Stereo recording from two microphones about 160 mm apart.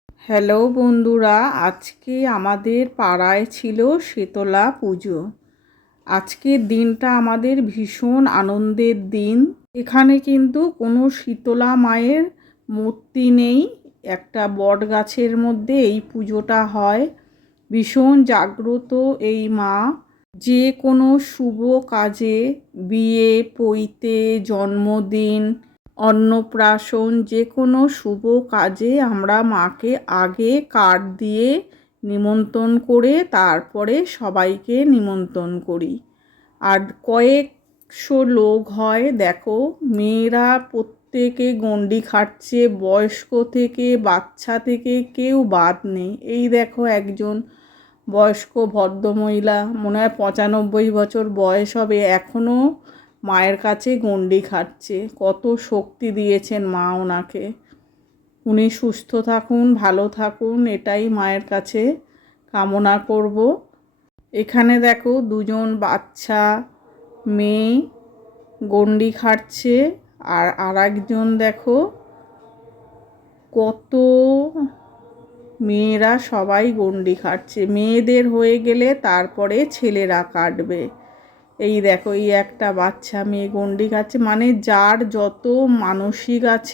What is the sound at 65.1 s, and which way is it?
A woman's voice, 20° left (ahead or behind).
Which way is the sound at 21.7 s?
25° left (ahead or behind).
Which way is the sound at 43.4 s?
20° left (ahead or behind).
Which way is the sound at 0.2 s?
25° left (ahead or behind).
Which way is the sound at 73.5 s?
20° left (ahead or behind).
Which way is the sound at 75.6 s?
20° left (ahead or behind).